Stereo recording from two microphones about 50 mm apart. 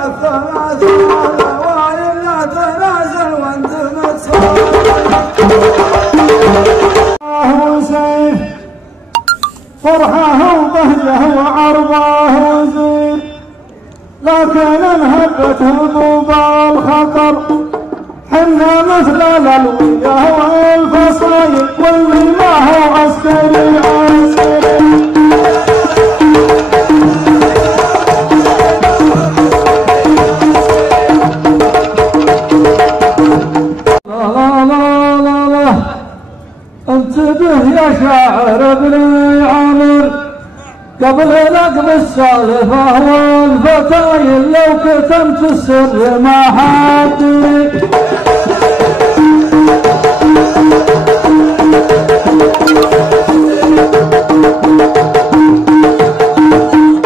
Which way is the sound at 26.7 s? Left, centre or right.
Centre.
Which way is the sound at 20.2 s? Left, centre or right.
Centre.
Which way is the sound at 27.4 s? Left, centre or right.
Centre.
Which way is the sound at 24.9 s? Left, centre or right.
Right.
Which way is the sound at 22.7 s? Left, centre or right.
Centre.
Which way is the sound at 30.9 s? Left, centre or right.
Right.